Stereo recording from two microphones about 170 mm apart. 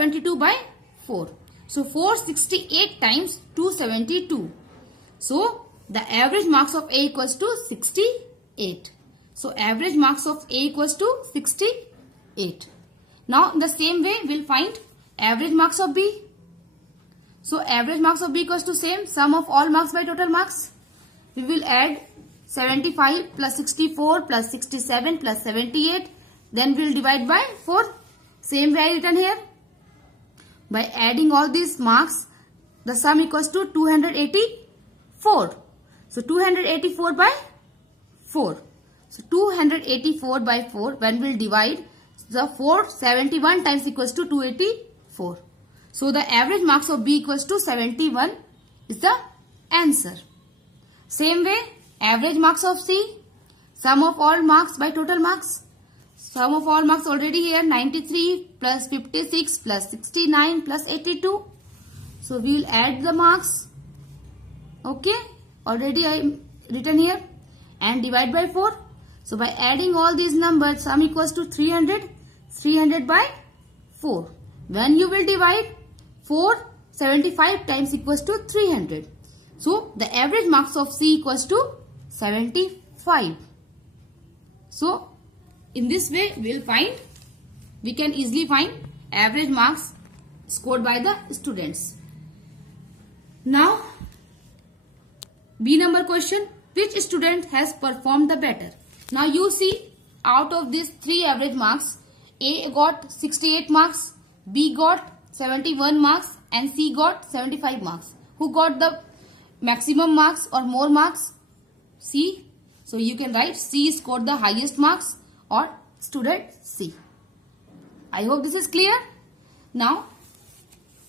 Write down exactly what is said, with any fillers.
twenty-two by four. So four hundred sixty-eight times two hundred seventy-two. So the average marks of A equals to sixty-eight. So average marks of A equals to sixty-eight. Now in the same way we'll find average marks of B. So average marks of B equals to same sum of all marks by total marks. We will add seventy-five plus sixty-four plus sixty-seven plus seventy-eight. Then we'll divide by four. Same way written here. By adding all these marks, the sum equals to two hundred eighty-four. So two hundred eighty-four by four. So two hundred eighty-four by four, when we'll divide, the four hundred seventy-one times equals to two hundred eighty-four. So the average marks of B equals to seventy-one is the answer. Same way, average marks of C, sum of all marks by total marks. Sum of all marks already here, ninety-three plus fifty-six plus sixty-nine plus eighty-two. So we will add the marks. Okay, already I written here, and divide by four. So by adding all these numbers, sum equals to three hundred. three hundred by four. When you will divide, four hundred seventy-five times equals to three hundred. So the average marks of C equals to seventy-five. So in this way we will find, we can easily find average marks scored by the students. Now B number question, which student has performed the better? Now you see, out of these three average marks, A got sixty-eight marks, B got seventy-one marks and C got seventy-five marks. Who got the maximum marks or more marks? C. So you can write C scored the highest marks, or student C. I hope this is clear. Now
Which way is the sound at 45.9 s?
30° right (ahead or behind).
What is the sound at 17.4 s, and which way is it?
A woman's voice, 30° right (ahead or behind).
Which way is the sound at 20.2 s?
15° right (ahead or behind).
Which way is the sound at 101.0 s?
25° right (ahead or behind).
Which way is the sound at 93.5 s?
40° right (ahead or behind).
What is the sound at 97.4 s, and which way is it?
Speech, 70° right (ahead or behind).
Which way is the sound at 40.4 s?
20° right (ahead or behind).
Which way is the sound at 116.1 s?
20° right (ahead or behind).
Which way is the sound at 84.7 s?
25° right (ahead or behind).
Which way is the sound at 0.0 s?
30° right (ahead or behind).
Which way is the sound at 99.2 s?
30° right (ahead or behind).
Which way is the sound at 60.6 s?
20° right (ahead or behind).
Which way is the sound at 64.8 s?
20° right (ahead or behind).